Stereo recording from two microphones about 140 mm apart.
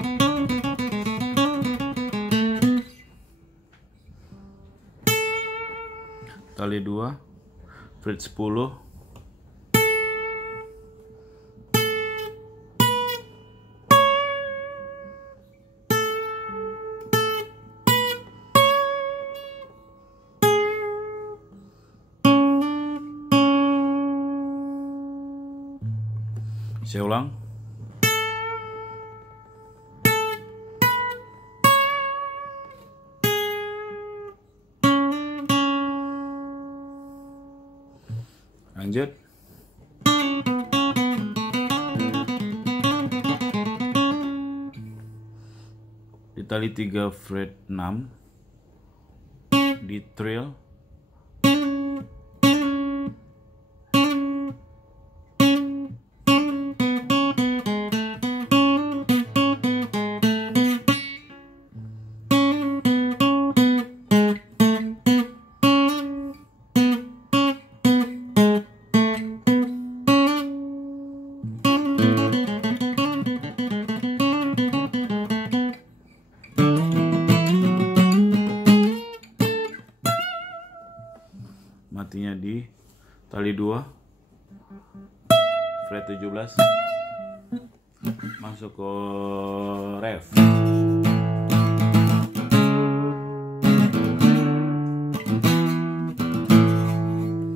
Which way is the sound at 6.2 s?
Centre (ahead or behind).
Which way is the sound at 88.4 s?
5° left (ahead or behind).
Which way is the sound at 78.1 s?
45° right (ahead or behind).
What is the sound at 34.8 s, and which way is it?
Guitar, 55° right (ahead or behind).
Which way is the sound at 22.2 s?
45° right (ahead or behind).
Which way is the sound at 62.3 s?
50° right (ahead or behind).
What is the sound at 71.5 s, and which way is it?
Music, 50° right (ahead or behind).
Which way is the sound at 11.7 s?
55° right (ahead or behind).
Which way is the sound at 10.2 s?
50° right (ahead or behind).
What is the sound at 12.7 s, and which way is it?
Music, 55° right (ahead or behind).